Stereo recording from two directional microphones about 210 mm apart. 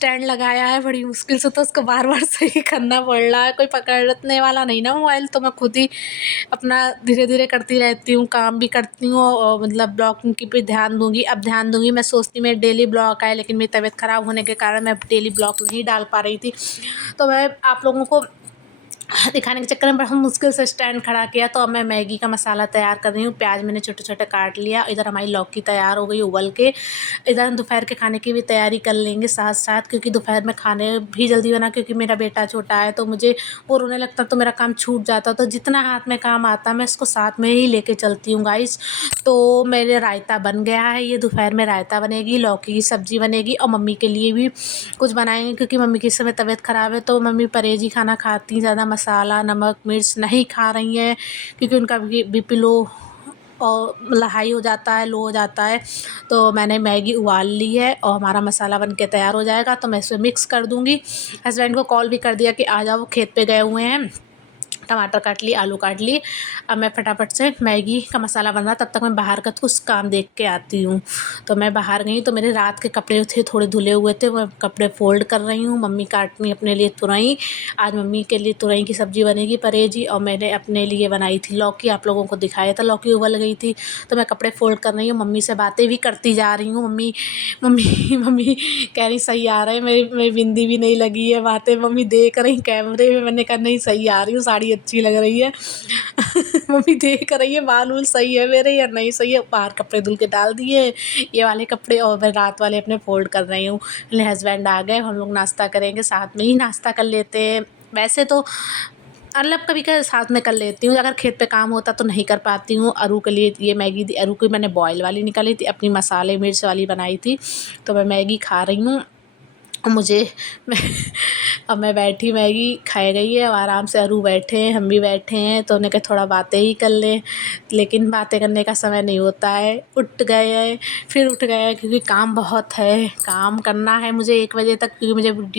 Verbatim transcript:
Stand लगाया है बड़ी मुश्किल से, तो उसको बार बार सही करना पड़ रहा है। कोई पकड़ने वाला नहीं ना मोबाइल, तो मैं खुद ही अपना धीरे धीरे करती रहती हूँ, काम भी करती हूँ और मतलब ब्लॉगिंग की भी ध्यान दूँगी। अब ध्यान दूँगी, मैं सोचती मैं डेली ब्लॉग आए, लेकिन मेरी तबीयत ख़राब होने के कारण मैं डेली ब्लॉग नहीं डाल पा रही थी। तो मैं आप लोगों को दिखाने के चक्कर में बड़ा मुश्किल से स्टैंड खड़ा किया। तो अब मैं मैगी का मसाला तैयार कर रही हूँ। प्याज मैंने छोटे छोटे काट लिया। इधर हमारी लौकी तैयार हो गई उबल के। इधर हम दोपहर के खाने की भी तैयारी कर लेंगे साथ साथ, क्योंकि दोपहर में खाने भी जल्दी बना, क्योंकि मेरा बेटा छोटा है तो मुझे वो रोने लगता तो मेरा काम छूट जाता। तो जितना हाथ में काम आता मैं इसको साथ में ही लेके चलती हूँ गाइस। तो मेरे रायता बन गया है, ये दोपहर में रायता बनेगी, लौकी की सब्ज़ी बनेगी और मम्मी के लिए भी कुछ बनाएंगे, क्योंकि मम्मी की इस समय तबीयत ख़राब है। तो मम्मी परहेजी खाना खाती, ज़्यादा मसाला नमक मिर्च नहीं खा रही हैं, क्योंकि उनका बीपी लो और मतलब हाई हो जाता है, लो हो जाता है। तो मैंने मैगी उबाल ली है और हमारा मसाला बन के तैयार हो जाएगा तो मैं इसमें मिक्स कर दूँगी। हस्बैंड को कॉल भी कर दिया कि आ जाओ, वो खेत पे गए हुए हैं। टमाटर काट ली, आलू काट ली। अब मैं फटाफट से मैगी का मसाला बन रहा, तब तक मैं बाहर का कुछ काम देख के आती हूँ। तो मैं बाहर गई तो मेरे रात के कपड़े थे थोड़े धुले हुए थे, मैं कपड़े फोल्ड कर रही हूँ। मम्मी काटनी अपने लिए तुरई, आज मम्मी के लिए तुरई की सब्ज़ी बनेगी परहेजी, और मैंने अपने लिए बनाई थी लौकी, आप लोगों को दिखाया था लौकी उबल गई थी। तो मैं कपड़े फोल्ड कर रही हूँ, मम्मी से बातें भी करती जा रही हूँ। मम्मी मम्मी मम्मी कह रही सही आ रहा है, मेरी मेरी बिंदी भी नहीं लगी है, बातें मम्मी देख रही कैमरे में। मैंने कहा नहीं सही आ रही हूँ, साड़ी अच्छी लग रही है। मम्मी देख रही है बाल उल सही है मेरे या नहीं सही है। बाहर कपड़े धुल के डाल दिए ये वाले कपड़े, और मैं रात वाले अपने फोल्ड कर रही हूँ। मेरे हस्बैंड आ गए, हम लोग नाश्ता करेंगे, साथ में ही नाश्ता कर लेते हैं। वैसे तो मतलब कभी कभी साथ में कर लेती हूँ, अगर खेत पे काम होता तो नहीं कर पाती हूँ। अरू के लिए ये मैगी दी, अरू की मैंने बॉयल वाली निकाली थी, अपनी मसाले मिर्च वाली बनाई थी। तो मैं मैगी खा रही हूँ, मुझे अब मैं बैठी, मैगी खाई गई है, आराम से अरू बैठे हैं, हम भी बैठे हैं। तो उन्हें कहा थोड़ा बातें ही कर लें, लेकिन बातें करने का समय नहीं होता है। उठ गए हैं, फिर उठ गए हैं, क्योंकि काम बहुत है, काम करना है मुझे एक बजे तक, क्योंकि मुझे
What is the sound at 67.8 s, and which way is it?
A woman's voice, 35° left (ahead or behind).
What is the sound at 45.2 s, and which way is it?
Speech, 35° left (ahead or behind).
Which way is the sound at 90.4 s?
30° left (ahead or behind).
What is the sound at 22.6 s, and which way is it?
A woman's voice, 35° left (ahead or behind).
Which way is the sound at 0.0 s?
50° left (ahead or behind).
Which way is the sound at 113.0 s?
35° left (ahead or behind).